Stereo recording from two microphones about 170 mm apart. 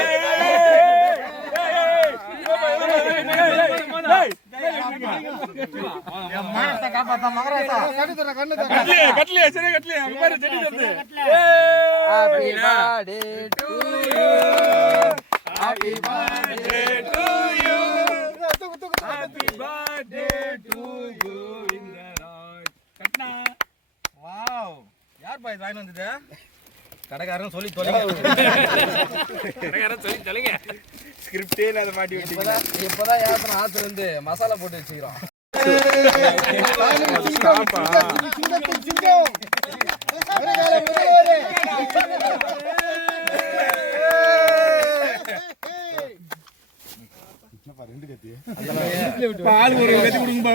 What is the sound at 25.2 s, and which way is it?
Speech, 10° left (ahead or behind).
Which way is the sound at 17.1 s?
40° left (ahead or behind).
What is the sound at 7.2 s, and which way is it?
A man's voice, 20° right (ahead or behind).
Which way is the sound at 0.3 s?
10° left (ahead or behind).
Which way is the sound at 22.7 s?
40° left (ahead or behind).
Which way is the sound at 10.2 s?
30° right (ahead or behind).